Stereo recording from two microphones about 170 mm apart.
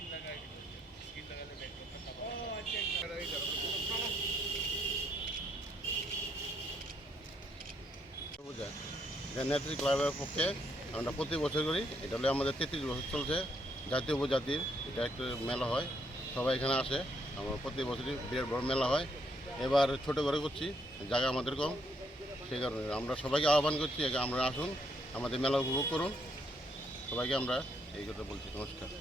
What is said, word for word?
নেত্রী ক্লাবের পক্ষে আমরা প্রতি বছর করি। এটা হলে আমাদের তেত্রিশ বছর চলছে। জাতীয় উপজাতির এটা একটা মেলা হয়, সবাই এখানে আসে। আমার প্রতি বছরই বিরাট বড় মেলা হয়। এবার ছোট করে করছি, জায়গা আমাদের কম, সেই কারণে আমরা সবাইকে আহ্বান করছি আমরা আসুন, আমাদের মেলা উপভোগ করুন। সবাইকে আমরা এই কথা বলছি। নমস্কার।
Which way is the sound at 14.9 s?
5° left (ahead or behind).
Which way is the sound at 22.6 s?
5° left (ahead or behind).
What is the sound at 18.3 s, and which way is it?
Speech, 5° left (ahead or behind).